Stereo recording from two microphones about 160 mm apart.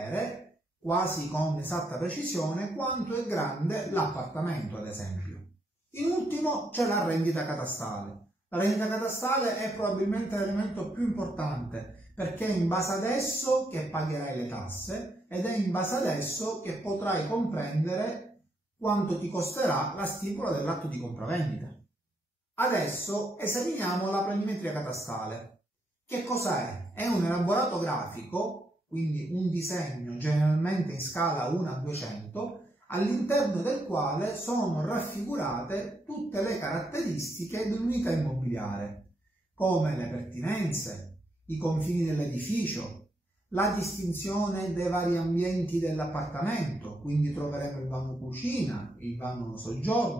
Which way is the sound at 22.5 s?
15° left (ahead or behind).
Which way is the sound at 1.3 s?
15° left (ahead or behind).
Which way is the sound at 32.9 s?
10° left (ahead or behind).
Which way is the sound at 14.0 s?
15° left (ahead or behind).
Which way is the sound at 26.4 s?
20° left (ahead or behind).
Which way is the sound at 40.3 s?
15° left (ahead or behind).